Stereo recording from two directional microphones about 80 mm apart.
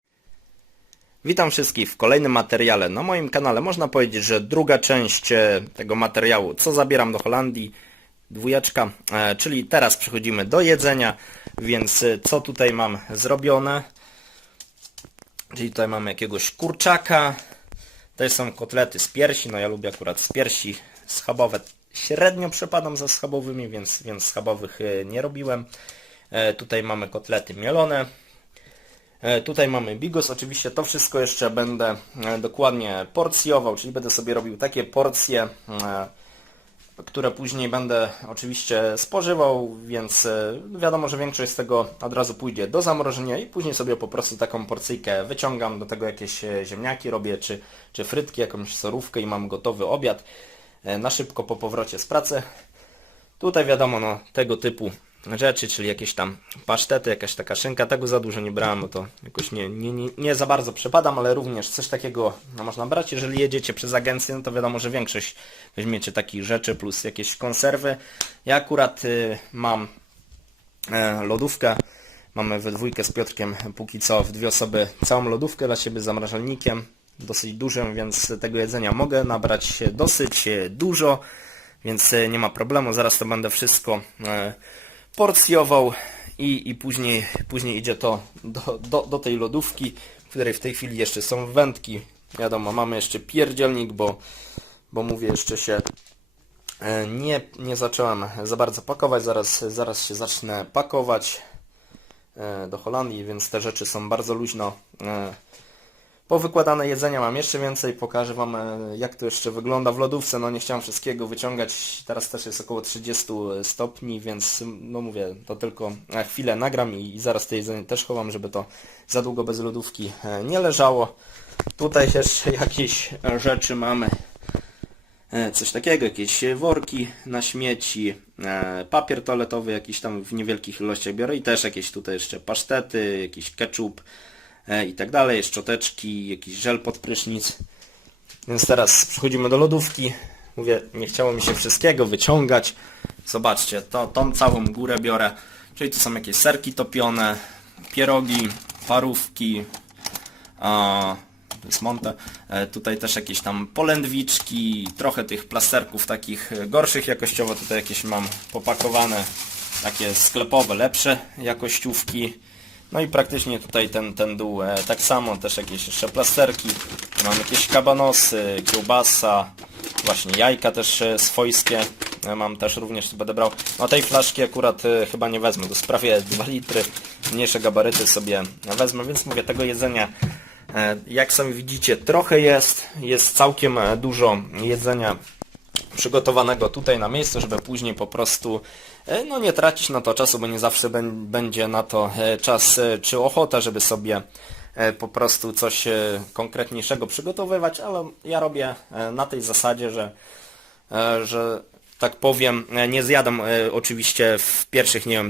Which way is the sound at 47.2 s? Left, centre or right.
Left.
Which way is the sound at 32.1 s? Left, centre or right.
Centre.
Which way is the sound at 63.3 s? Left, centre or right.
Centre.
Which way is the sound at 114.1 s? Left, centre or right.
Left.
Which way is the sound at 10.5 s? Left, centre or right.
Left.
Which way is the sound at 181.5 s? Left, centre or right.
Left.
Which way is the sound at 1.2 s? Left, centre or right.
Left.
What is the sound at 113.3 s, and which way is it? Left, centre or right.
A man's voice, centre.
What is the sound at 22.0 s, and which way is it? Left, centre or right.
Speech, left.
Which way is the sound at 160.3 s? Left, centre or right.
Centre.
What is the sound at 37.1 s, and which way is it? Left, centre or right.
Speech, centre.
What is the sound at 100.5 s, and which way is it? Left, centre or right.
Speech, left.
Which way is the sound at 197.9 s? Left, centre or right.
Centre.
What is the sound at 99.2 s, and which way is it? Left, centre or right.
Speech, left.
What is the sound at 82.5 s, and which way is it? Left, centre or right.
Speech, left.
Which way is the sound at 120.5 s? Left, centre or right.
Left.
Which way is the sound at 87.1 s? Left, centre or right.
Left.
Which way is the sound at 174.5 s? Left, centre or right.
Centre.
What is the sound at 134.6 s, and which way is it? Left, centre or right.
Speech, centre.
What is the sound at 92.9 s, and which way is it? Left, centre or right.
Speech, centre.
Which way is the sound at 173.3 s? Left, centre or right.
Centre.